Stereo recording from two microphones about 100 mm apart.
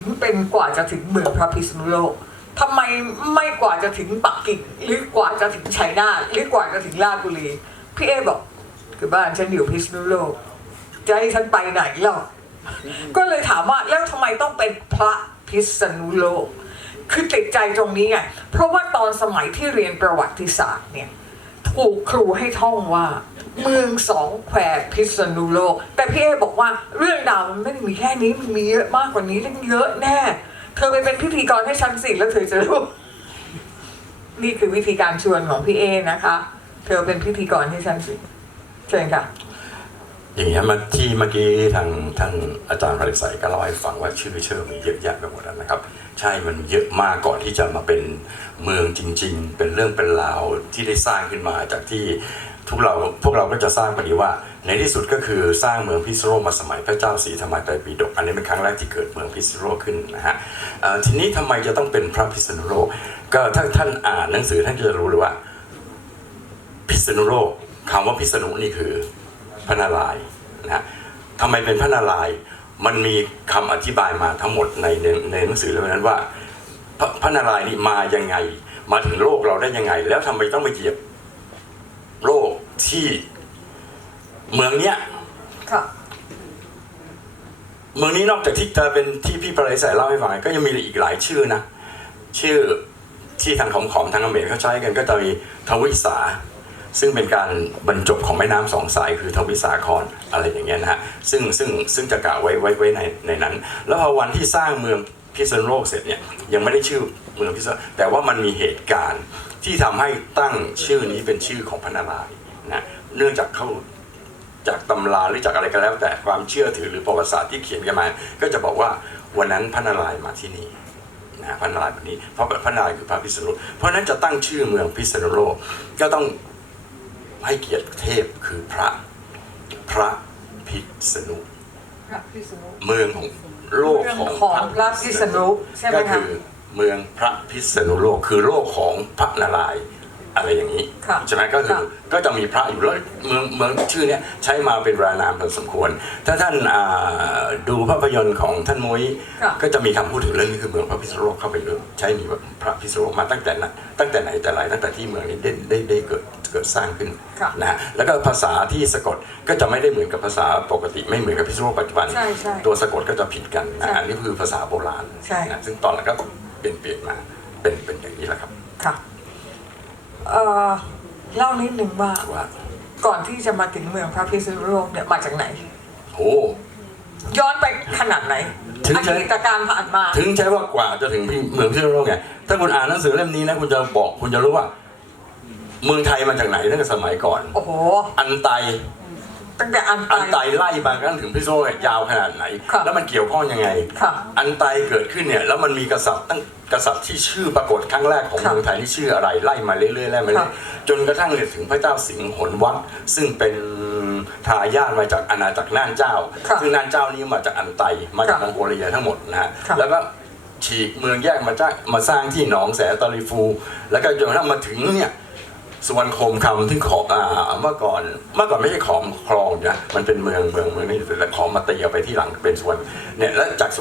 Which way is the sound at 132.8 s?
20° right (ahead or behind).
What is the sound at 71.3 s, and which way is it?
A man's voice, 20° right (ahead or behind).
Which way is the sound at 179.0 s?
20° right (ahead or behind).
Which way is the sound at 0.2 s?
15° right (ahead or behind).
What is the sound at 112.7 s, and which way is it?
A man's voice, 20° right (ahead or behind).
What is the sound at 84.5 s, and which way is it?
A man's voice, 20° right (ahead or behind).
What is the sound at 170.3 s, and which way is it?
A woman's voice, 15° right (ahead or behind).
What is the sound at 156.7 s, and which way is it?
A woman's voice, 20° right (ahead or behind).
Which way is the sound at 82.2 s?
20° right (ahead or behind).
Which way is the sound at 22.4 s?
15° right (ahead or behind).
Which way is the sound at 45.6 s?
20° right (ahead or behind).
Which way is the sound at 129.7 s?
20° right (ahead or behind).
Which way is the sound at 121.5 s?
20° right (ahead or behind).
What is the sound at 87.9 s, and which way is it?
A man's voice, 20° right (ahead or behind).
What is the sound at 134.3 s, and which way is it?
Speech, 20° right (ahead or behind).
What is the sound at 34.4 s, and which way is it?
Speech, 15° right (ahead or behind).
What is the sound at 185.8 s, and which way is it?
A man's voice, 20° right (ahead or behind).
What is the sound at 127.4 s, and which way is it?
Speech, 20° right (ahead or behind).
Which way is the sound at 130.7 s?
20° right (ahead or behind).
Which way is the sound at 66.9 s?
20° right (ahead or behind).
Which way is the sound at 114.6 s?
20° right (ahead or behind).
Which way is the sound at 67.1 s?
20° right (ahead or behind).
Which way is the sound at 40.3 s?
15° right (ahead or behind).